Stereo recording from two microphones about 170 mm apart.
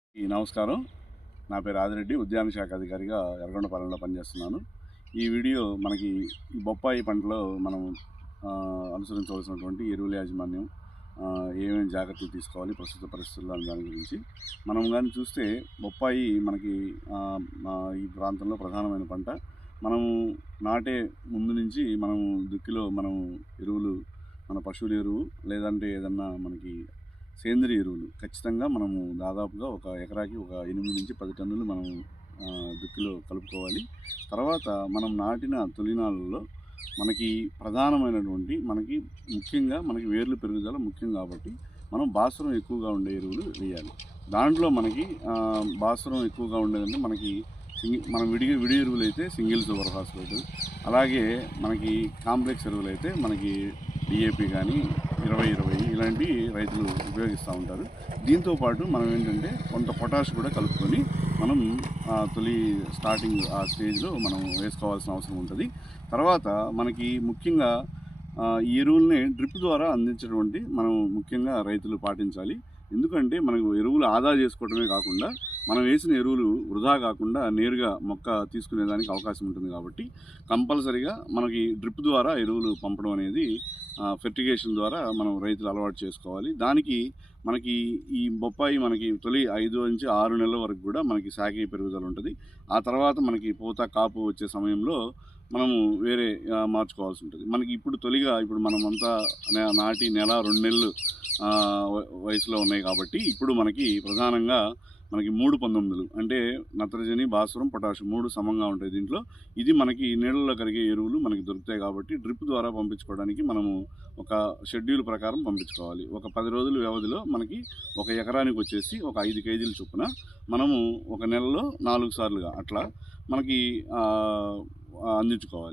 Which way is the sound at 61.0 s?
65° right (ahead or behind).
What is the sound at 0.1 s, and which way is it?
Speech, centre (ahead or behind).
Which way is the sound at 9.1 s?
5° right (ahead or behind).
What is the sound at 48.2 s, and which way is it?
Speech, 5° left (ahead or behind).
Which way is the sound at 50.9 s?
5° left (ahead or behind).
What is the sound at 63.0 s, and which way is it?
Speech, 5° right (ahead or behind).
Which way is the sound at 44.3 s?
5° left (ahead or behind).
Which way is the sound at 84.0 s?
5° left (ahead or behind).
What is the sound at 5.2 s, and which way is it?
Speech, 5° left (ahead or behind).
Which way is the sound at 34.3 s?
10° left (ahead or behind).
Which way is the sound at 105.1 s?
Centre (ahead or behind).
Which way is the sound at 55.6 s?
25° right (ahead or behind).